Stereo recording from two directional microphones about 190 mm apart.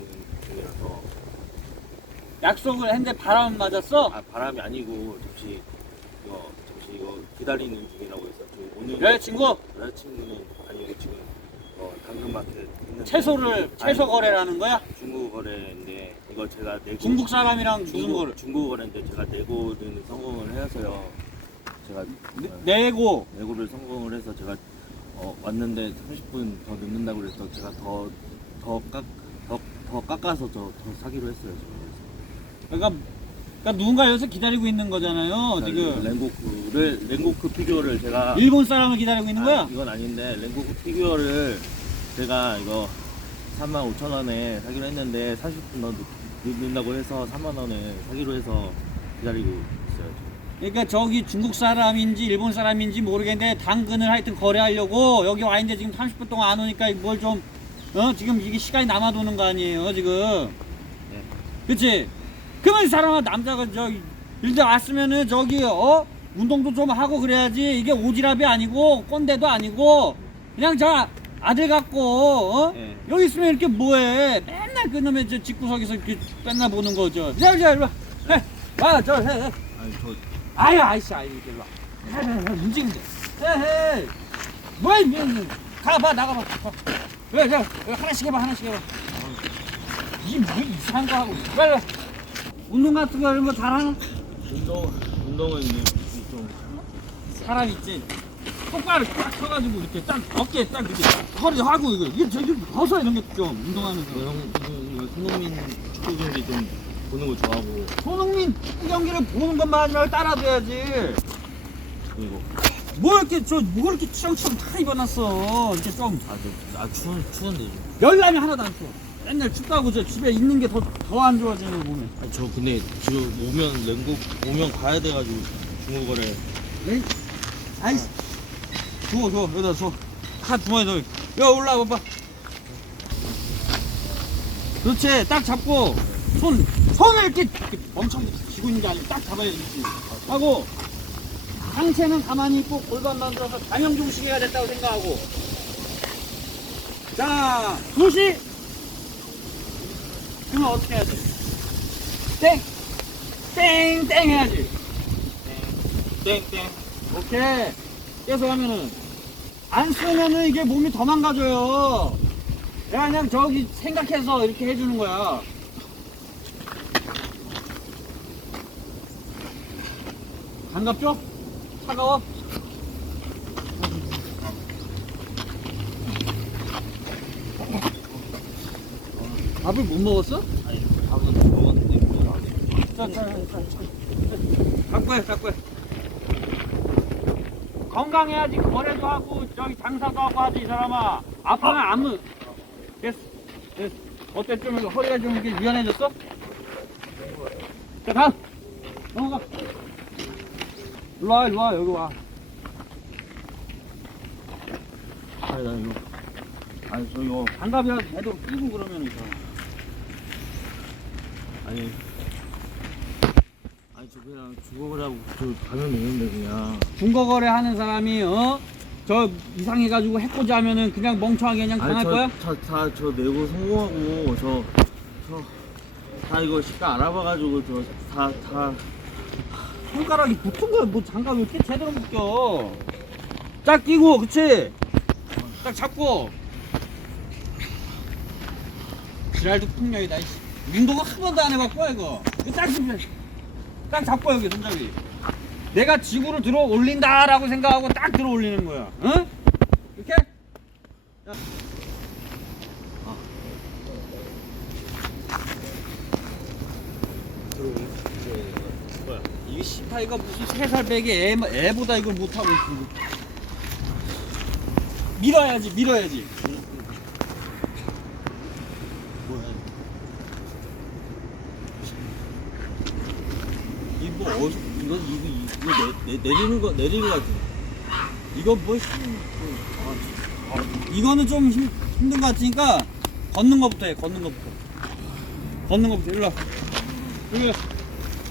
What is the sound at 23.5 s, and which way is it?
Speech, 15° right (ahead or behind).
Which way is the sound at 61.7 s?
30° right (ahead or behind).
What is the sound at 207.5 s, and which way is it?
Speech, 75° left (ahead or behind).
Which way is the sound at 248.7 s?
15° right (ahead or behind).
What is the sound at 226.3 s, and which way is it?
Speech, 25° right (ahead or behind).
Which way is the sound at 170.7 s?
20° right (ahead or behind).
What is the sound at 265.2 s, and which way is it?
Speech, 30° right (ahead or behind).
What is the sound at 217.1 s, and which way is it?
Speech, centre (ahead or behind).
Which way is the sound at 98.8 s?
Centre (ahead or behind).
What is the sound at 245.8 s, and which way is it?
A man's voice, 10° right (ahead or behind).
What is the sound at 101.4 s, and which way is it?
Speech, 25° right (ahead or behind).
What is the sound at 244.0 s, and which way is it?
A man's voice, 15° right (ahead or behind).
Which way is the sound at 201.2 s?
15° right (ahead or behind).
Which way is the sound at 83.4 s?
20° right (ahead or behind).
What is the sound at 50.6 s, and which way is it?
Speech, 30° right (ahead or behind).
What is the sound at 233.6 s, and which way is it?
Speech, 10° left (ahead or behind).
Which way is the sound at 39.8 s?
15° right (ahead or behind).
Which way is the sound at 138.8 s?
20° right (ahead or behind).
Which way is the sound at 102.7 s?
10° right (ahead or behind).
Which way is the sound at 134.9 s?
10° right (ahead or behind).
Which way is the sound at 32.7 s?
30° right (ahead or behind).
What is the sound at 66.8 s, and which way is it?
Speech, 30° right (ahead or behind).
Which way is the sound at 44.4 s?
15° right (ahead or behind).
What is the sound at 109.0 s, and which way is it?
Speech, centre (ahead or behind).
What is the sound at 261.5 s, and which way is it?
A man's voice, 10° right (ahead or behind).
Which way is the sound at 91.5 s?
25° right (ahead or behind).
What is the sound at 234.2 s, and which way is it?
Speech, 15° left (ahead or behind).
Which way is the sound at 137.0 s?
20° right (ahead or behind).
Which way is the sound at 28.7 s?
15° right (ahead or behind).